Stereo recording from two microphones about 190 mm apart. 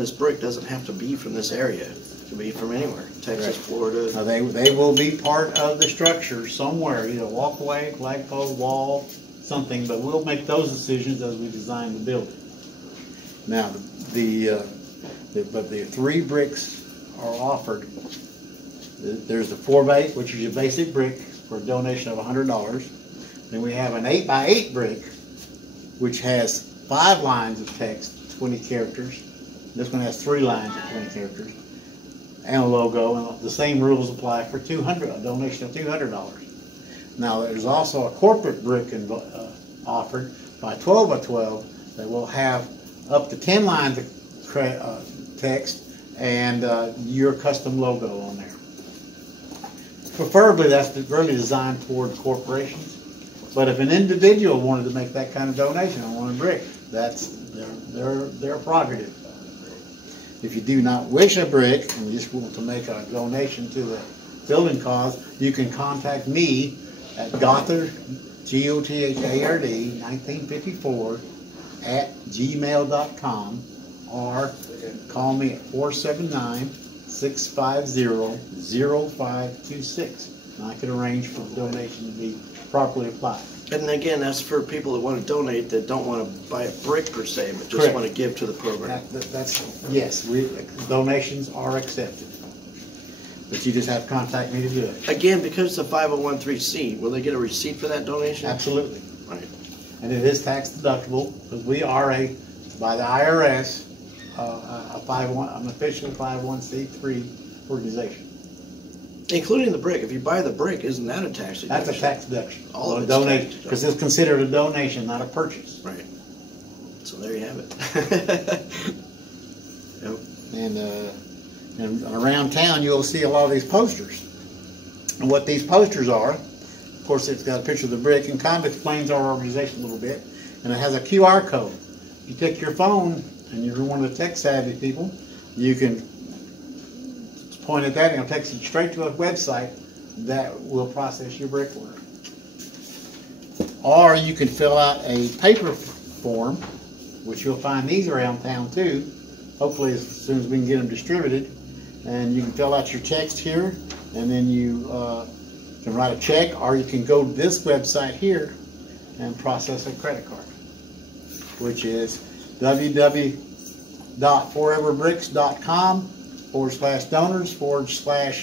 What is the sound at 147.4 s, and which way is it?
Speech, 15° right (ahead or behind).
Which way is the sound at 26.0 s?
15° right (ahead or behind).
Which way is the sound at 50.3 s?
15° right (ahead or behind).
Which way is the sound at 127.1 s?
15° right (ahead or behind).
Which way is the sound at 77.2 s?
15° right (ahead or behind).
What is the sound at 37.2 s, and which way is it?
Speech, 15° right (ahead or behind).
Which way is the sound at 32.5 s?
15° right (ahead or behind).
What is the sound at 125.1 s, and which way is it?
A man's voice, 15° right (ahead or behind).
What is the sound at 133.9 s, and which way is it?
Speech, 15° right (ahead or behind).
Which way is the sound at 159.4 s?
10° right (ahead or behind).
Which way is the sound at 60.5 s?
20° right (ahead or behind).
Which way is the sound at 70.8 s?
20° right (ahead or behind).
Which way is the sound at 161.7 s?
15° right (ahead or behind).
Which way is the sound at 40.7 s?
15° right (ahead or behind).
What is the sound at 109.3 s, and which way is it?
Speech, centre (ahead or behind).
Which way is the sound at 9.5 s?
10° right (ahead or behind).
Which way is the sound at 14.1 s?
15° right (ahead or behind).